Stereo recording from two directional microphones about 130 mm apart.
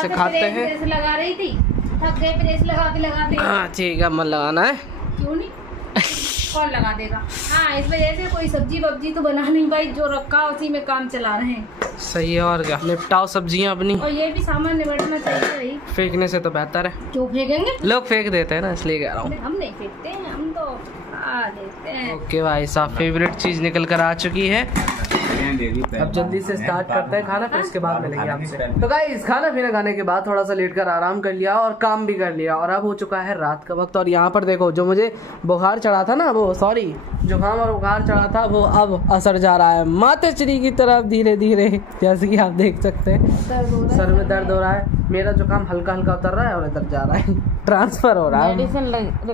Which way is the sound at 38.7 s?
75° left (ahead or behind).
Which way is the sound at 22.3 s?
15° left (ahead or behind).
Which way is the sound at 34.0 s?
50° left (ahead or behind).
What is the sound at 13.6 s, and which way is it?
A woman's voice, 45° right (ahead or behind).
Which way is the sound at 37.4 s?
15° right (ahead or behind).